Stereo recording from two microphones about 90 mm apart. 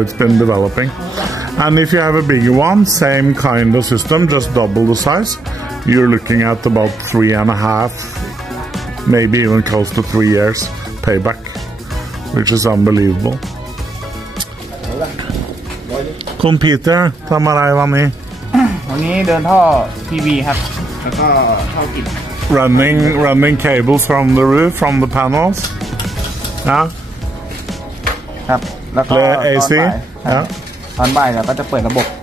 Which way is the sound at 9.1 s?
35° right (ahead or behind).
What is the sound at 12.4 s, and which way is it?
Speech, 35° right (ahead or behind).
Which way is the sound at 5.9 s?
35° right (ahead or behind).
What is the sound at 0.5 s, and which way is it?
Speech, 35° right (ahead or behind).